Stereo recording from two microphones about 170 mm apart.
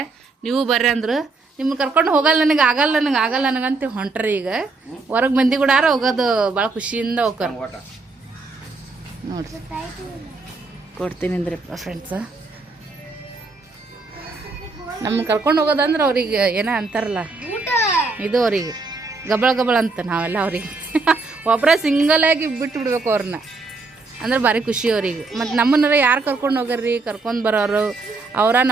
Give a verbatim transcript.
ನೀವು ಬರ್ರಿ ಅಂದ್ರು ನಿಮ್ಮನ್ನ ಕರ್ಕೊಂಡು ಹೋಗಲ್ಲ ನನಗೆ ಆಗಲ್ಲ ನನಗೆ ಆಗಲ್ಲ ನನಗಂತ ಹೊಂಟ್ರಿ ಈಗ ಹೊರಗೆ ಮಂದಿ ಕೂಡ ಹೋಗೋದು ಭಾಳ ಖುಷಿಯಿಂದ ಹೋಗ್ತಾರ ನೋಡ್ರಿ ಕೊಡ್ತೀನಿ ಅಂದ್ರಪ್ಪ ಫ್ರೆಂಡ್ಸ ನಮ್ಮನ್ನ ಕರ್ಕೊಂಡು ಹೋಗೋದಂದ್ರೆ ಅವ್ರಿಗೆ ಏನೋ ಅಂತಾರಲ್ಲ ಇದು ಅವ್ರಿಗೆ ಗಬಳ ಗಬಳ ಅಂತ ನಾವೆಲ್ಲ ಅವ್ರಿಗೆ ಒಬ್ಬರೇ ಸಿಂಗಲಾಗಿ ಬಿಟ್ಟು ಬಿಡ್ಬೇಕು ಅವ್ರನ್ನ ಅಂದ್ರೆ ಭಾರಿ ಖುಷಿ ಅವ್ರಿಗೆ ಮತ್ತು ನಮ್ಮನ್ನಾರ ಯಾರು ಕರ್ಕೊಂಡು ಹೋಗ್ರಿ ಕರ್ಕೊಂಡು ಬರೋರು ಅವರ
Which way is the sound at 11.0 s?
10° left (ahead or behind).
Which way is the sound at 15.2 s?
15° right (ahead or behind).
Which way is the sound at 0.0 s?
Centre (ahead or behind).